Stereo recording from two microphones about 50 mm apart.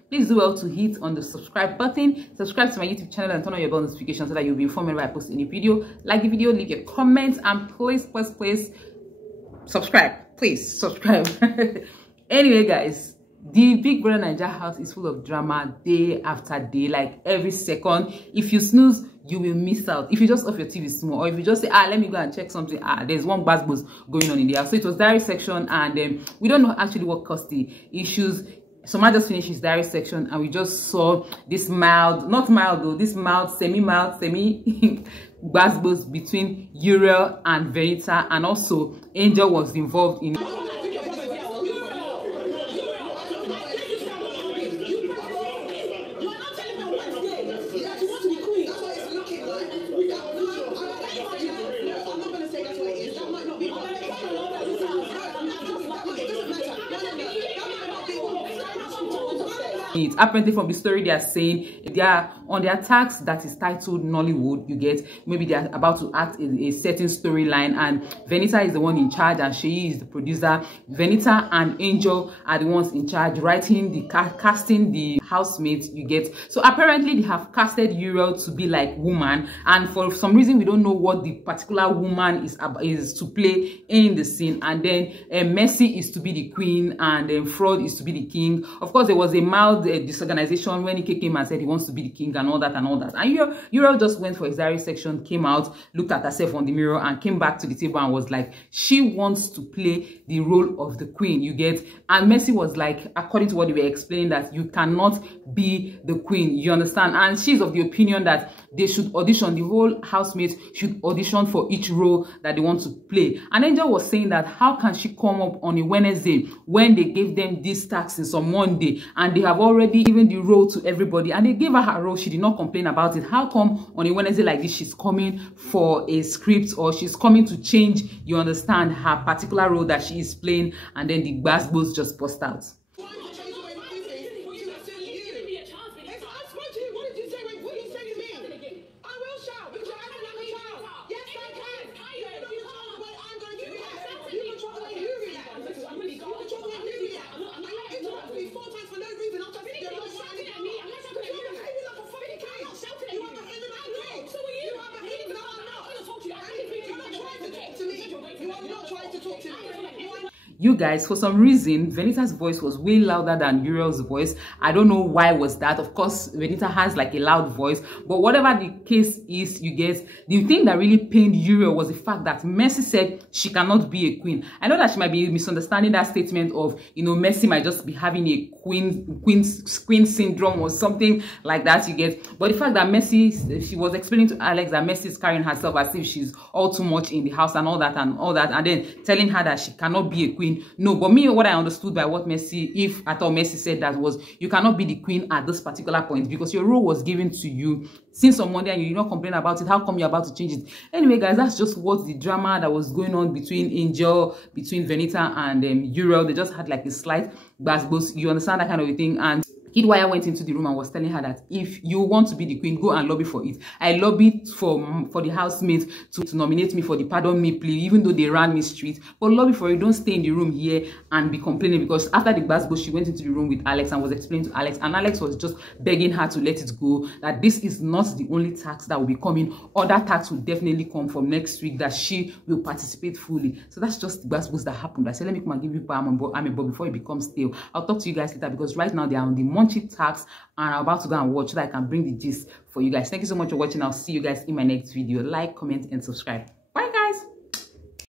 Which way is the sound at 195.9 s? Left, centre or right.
Centre.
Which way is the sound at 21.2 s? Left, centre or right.
Centre.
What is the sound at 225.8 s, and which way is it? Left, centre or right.
Speech, centre.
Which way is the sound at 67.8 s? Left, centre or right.
Right.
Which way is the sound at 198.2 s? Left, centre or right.
Centre.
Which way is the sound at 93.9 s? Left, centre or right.
Right.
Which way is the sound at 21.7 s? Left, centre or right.
Right.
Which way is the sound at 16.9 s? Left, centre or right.
Right.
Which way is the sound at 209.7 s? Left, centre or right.
Right.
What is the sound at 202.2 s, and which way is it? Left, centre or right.
Speech, right.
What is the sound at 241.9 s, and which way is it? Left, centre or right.
Speech, right.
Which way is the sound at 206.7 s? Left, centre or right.
Centre.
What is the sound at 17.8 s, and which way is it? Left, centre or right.
A woman's voice, centre.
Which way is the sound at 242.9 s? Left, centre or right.
Centre.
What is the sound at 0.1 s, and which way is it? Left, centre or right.
A woman's voice, right.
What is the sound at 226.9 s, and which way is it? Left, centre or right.
Speech, right.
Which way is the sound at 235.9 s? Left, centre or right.
Centre.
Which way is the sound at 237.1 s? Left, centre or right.
Centre.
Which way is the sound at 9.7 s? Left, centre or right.
Right.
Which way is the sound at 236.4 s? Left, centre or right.
Right.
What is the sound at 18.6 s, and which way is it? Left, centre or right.
A woman's voice, right.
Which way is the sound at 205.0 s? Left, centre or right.
Right.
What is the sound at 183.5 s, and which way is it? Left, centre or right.
A woman's voice, right.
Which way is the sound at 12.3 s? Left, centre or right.
Right.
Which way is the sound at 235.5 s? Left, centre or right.
Right.